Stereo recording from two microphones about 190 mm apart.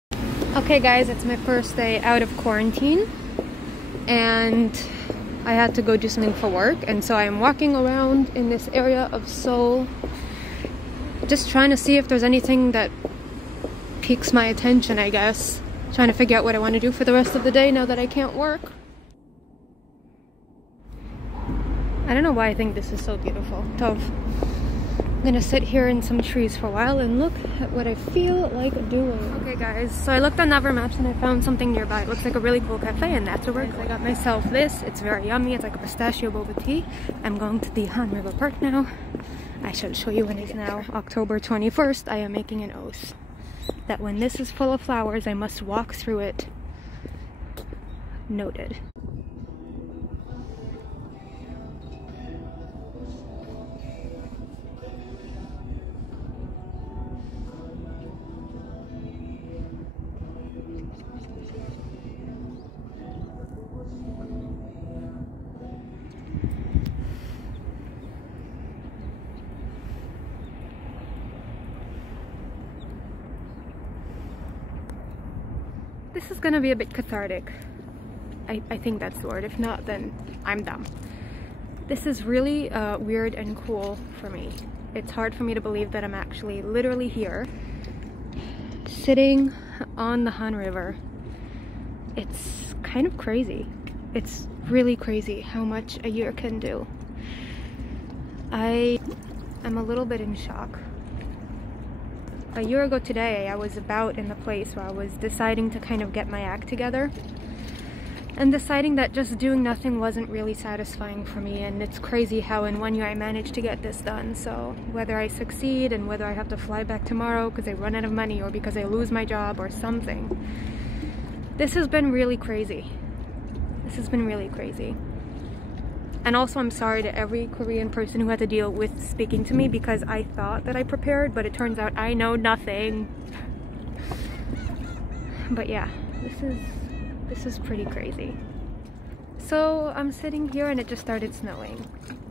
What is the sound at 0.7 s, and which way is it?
Speech, 10° right (ahead or behind).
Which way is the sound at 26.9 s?
30° right (ahead or behind).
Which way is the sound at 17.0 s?
5° left (ahead or behind).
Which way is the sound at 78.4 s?
10° right (ahead or behind).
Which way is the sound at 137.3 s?
10° right (ahead or behind).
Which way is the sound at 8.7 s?
10° left (ahead or behind).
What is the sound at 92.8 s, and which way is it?
A woman's voice, 5° right (ahead or behind).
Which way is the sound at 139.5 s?
5° right (ahead or behind).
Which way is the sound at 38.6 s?
5° right (ahead or behind).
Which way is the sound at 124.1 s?
5° right (ahead or behind).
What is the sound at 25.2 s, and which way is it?
Speech, 5° right (ahead or behind).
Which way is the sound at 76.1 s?
10° right (ahead or behind).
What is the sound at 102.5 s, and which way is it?
Speech, 10° right (ahead or behind).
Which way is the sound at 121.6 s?
10° right (ahead or behind).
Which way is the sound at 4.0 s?
15° right (ahead or behind).